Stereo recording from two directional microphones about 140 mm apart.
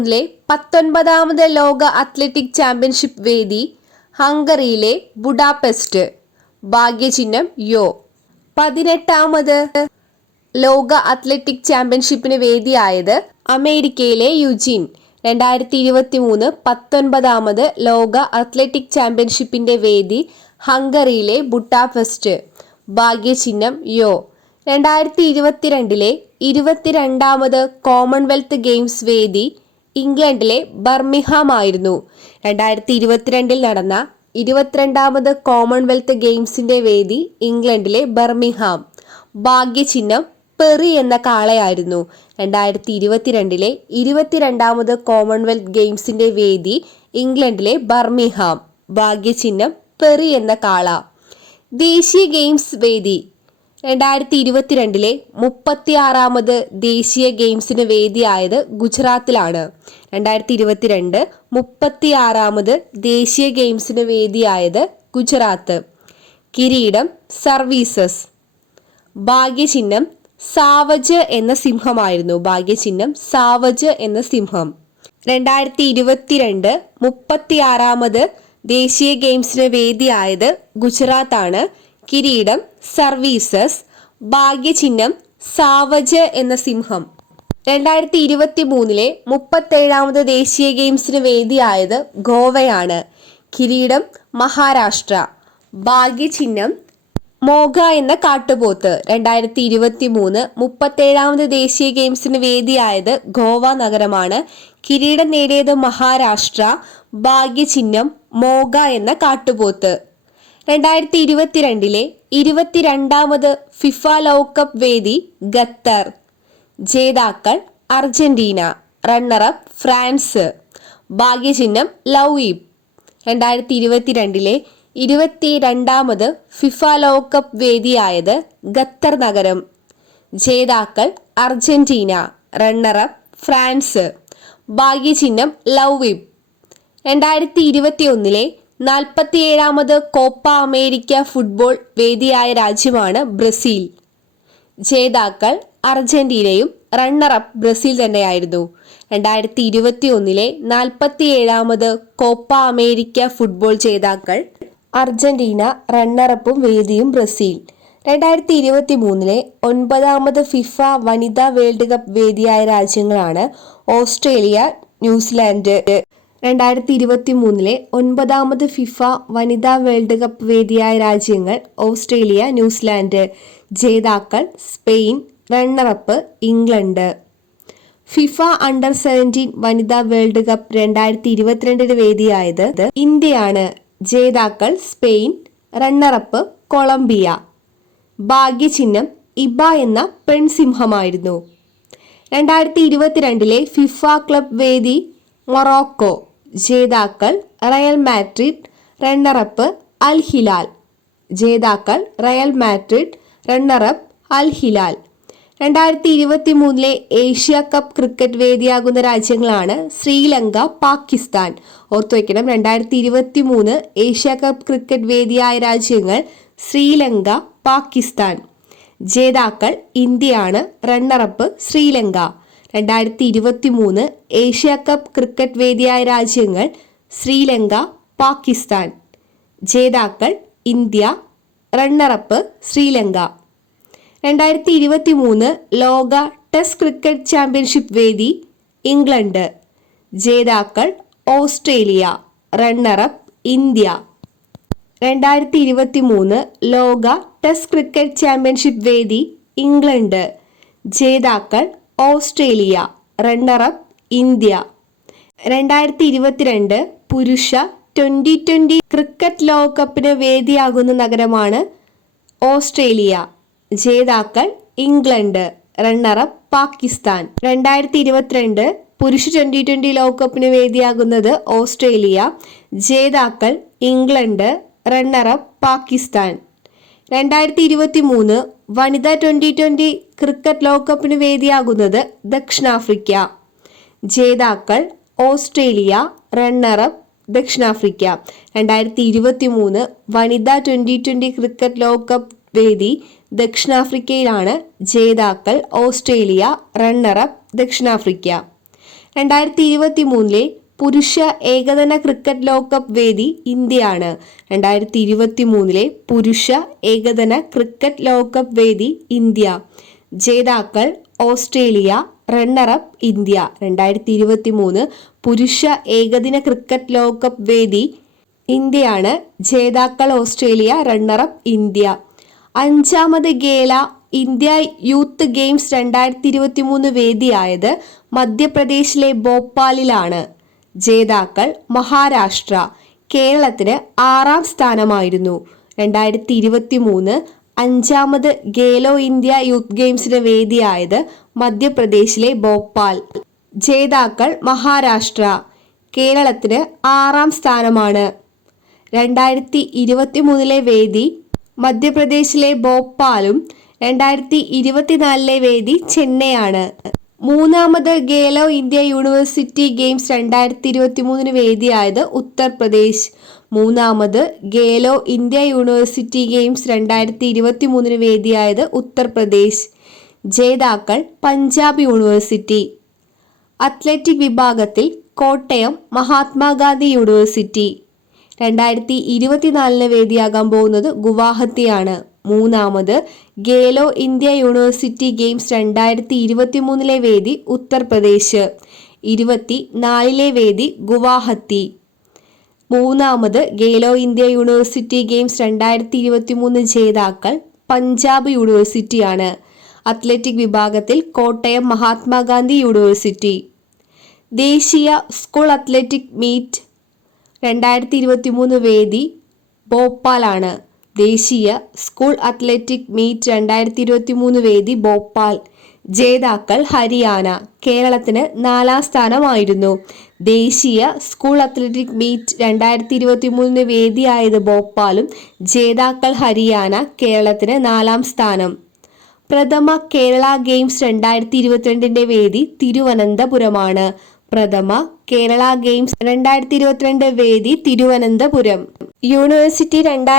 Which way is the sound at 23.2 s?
30° left (ahead or behind).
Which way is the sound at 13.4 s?
50° left (ahead or behind).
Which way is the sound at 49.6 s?
30° left (ahead or behind).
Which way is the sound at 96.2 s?
10° left (ahead or behind).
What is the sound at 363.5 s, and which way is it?
Speech, 15° left (ahead or behind).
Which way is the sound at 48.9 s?
55° left (ahead or behind).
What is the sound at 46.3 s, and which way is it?
A woman's voice, 30° left (ahead or behind).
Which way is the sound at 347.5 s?
45° left (ahead or behind).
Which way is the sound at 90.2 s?
45° left (ahead or behind).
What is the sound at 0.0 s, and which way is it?
A woman's voice, 30° left (ahead or behind).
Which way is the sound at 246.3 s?
45° left (ahead or behind).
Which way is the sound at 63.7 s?
25° left (ahead or behind).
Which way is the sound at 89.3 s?
25° left (ahead or behind).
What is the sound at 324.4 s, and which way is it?
A woman's voice, 40° left (ahead or behind).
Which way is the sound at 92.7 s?
35° left (ahead or behind).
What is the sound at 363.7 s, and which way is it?
Speech, 35° left (ahead or behind).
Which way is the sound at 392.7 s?
35° left (ahead or behind).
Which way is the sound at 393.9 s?
40° left (ahead or behind).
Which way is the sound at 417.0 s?
45° left (ahead or behind).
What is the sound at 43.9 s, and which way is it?
A woman's voice, 20° left (ahead or behind).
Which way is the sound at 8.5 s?
40° left (ahead or behind).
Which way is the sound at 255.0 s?
45° left (ahead or behind).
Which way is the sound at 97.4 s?
40° left (ahead or behind).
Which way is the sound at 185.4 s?
35° left (ahead or behind).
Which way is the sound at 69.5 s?
40° left (ahead or behind).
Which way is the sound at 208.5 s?
35° left (ahead or behind).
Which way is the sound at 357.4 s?
35° left (ahead or behind).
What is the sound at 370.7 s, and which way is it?
A woman's voice, 35° left (ahead or behind).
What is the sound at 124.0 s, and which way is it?
A woman's voice, 55° left (ahead or behind).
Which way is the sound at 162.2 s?
40° left (ahead or behind).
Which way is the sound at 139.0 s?
40° left (ahead or behind).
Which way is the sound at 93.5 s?
25° left (ahead or behind).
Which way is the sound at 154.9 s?
40° left (ahead or behind).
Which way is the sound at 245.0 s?
40° left (ahead or behind).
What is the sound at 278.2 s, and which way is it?
A woman's voice, 40° left (ahead or behind).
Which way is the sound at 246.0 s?
25° left (ahead or behind).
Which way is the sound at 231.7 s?
40° left (ahead or behind).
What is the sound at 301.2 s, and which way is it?
Speech, 35° left (ahead or behind).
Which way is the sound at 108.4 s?
70° left (ahead or behind).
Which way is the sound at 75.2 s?
55° left (ahead or behind).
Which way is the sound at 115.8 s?
50° left (ahead or behind).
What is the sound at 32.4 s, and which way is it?
A woman's voice, 50° left (ahead or behind).